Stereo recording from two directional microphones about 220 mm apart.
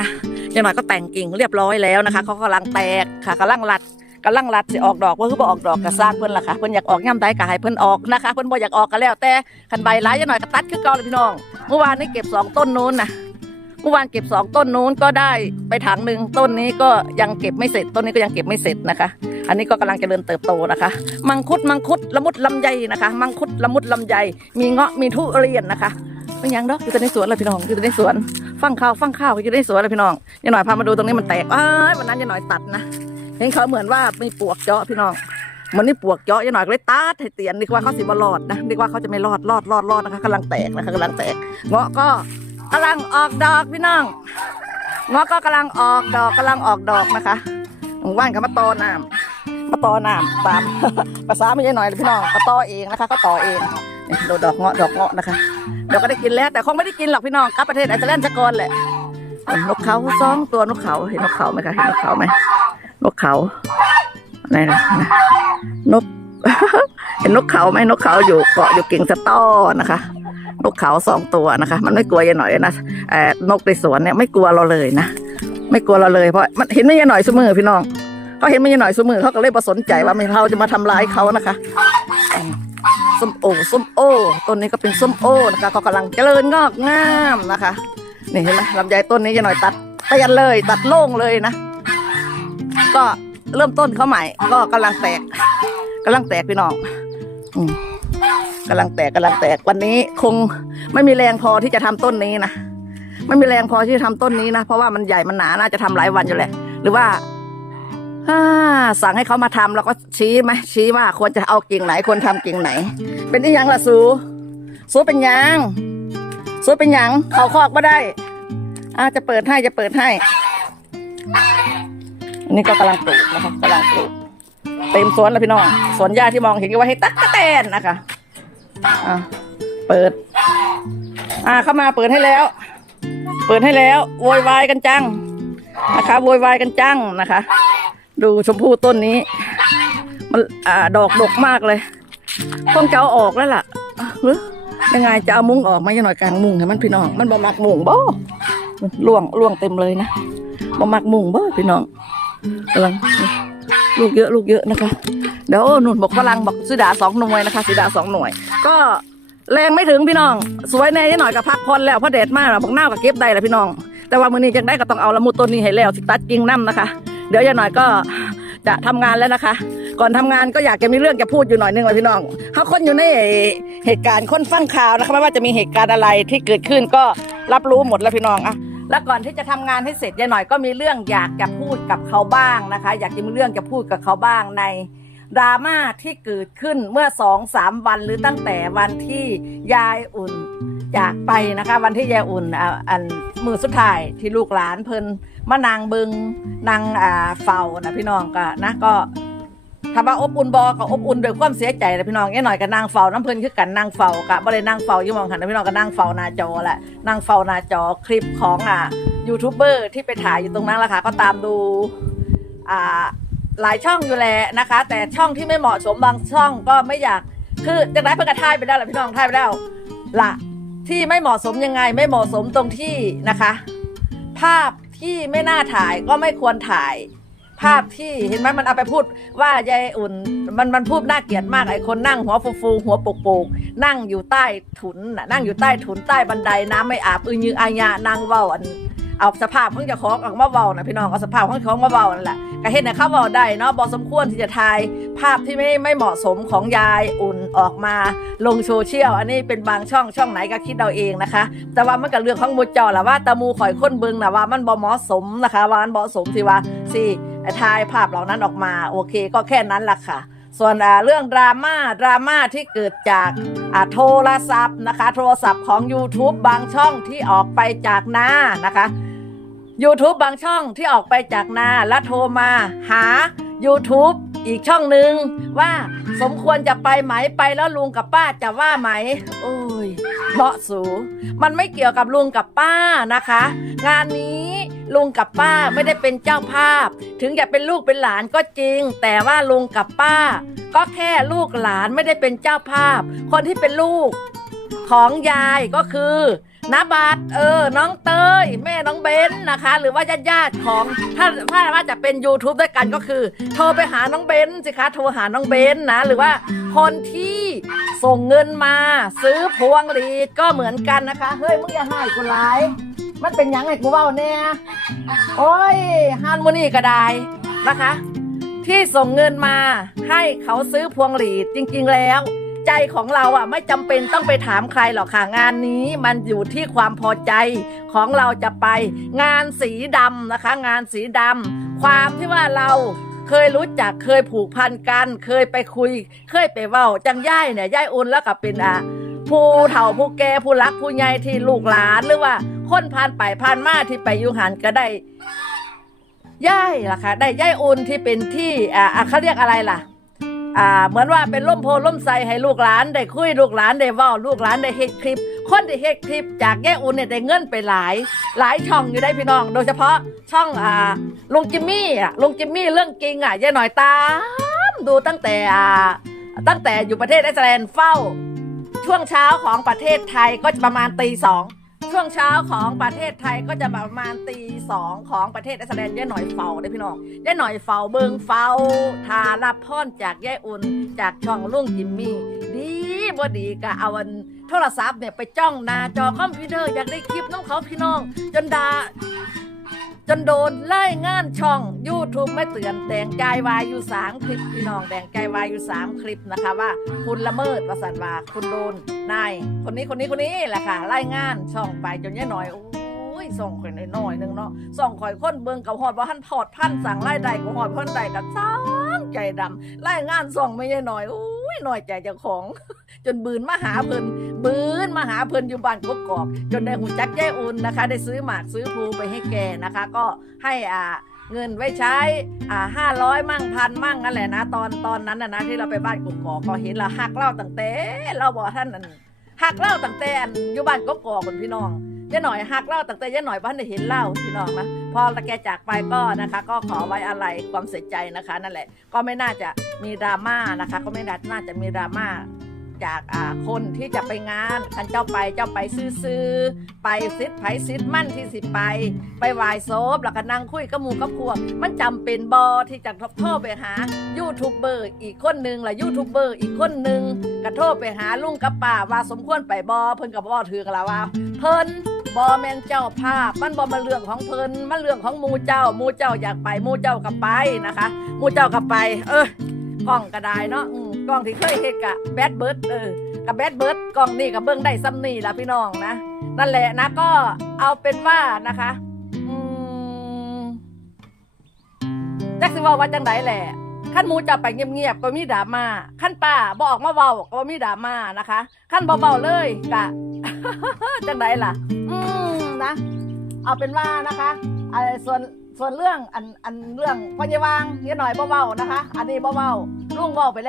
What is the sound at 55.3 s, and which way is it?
Music, 50° left (ahead or behind).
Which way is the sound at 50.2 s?
25° left (ahead or behind).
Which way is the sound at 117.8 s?
Centre (ahead or behind).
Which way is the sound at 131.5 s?
Centre (ahead or behind).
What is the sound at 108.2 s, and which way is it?
Speech, 10° left (ahead or behind).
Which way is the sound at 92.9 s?
Centre (ahead or behind).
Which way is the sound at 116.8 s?
15° left (ahead or behind).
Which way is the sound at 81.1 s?
Centre (ahead or behind).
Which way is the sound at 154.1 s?
5° right (ahead or behind).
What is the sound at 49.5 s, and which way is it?
Speech, 5° left (ahead or behind).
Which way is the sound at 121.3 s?
40° left (ahead or behind).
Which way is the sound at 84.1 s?
25° left (ahead or behind).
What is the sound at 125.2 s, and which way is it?
A woman's voice, centre (ahead or behind).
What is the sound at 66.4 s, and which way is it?
Speech, centre (ahead or behind).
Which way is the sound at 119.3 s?
Centre (ahead or behind).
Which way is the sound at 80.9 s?
15° left (ahead or behind).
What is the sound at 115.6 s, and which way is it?
Music, centre (ahead or behind).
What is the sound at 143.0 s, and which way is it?
Music, 5° right (ahead or behind).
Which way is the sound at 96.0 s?
Centre (ahead or behind).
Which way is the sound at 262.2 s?
5° left (ahead or behind).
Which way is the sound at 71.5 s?
Centre (ahead or behind).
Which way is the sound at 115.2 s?
10° left (ahead or behind).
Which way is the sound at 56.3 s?
10° left (ahead or behind).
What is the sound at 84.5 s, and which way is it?
Speech, 5° left (ahead or behind).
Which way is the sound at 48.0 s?
15° left (ahead or behind).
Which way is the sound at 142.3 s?
5° right (ahead or behind).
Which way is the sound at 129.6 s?
Centre (ahead or behind).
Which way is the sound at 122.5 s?
Centre (ahead or behind).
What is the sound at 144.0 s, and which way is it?
Speech, 15° right (ahead or behind).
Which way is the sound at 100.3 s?
10° left (ahead or behind).